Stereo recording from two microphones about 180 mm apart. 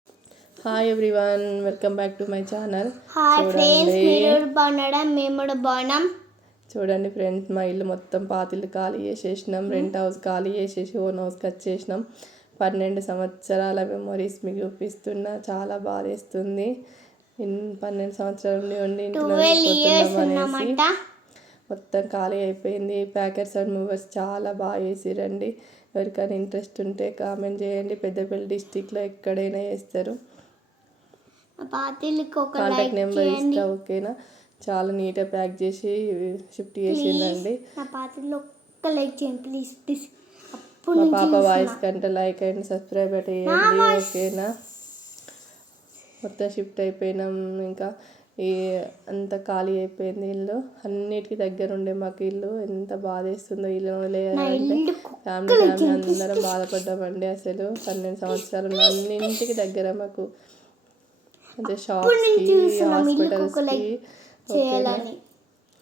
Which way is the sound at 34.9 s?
Centre (ahead or behind).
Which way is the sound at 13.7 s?
Centre (ahead or behind).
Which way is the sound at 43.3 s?
10° right (ahead or behind).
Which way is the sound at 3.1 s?
15° right (ahead or behind).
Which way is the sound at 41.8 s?
5° left (ahead or behind).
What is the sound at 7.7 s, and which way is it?
Speech, centre (ahead or behind).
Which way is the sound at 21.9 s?
Centre (ahead or behind).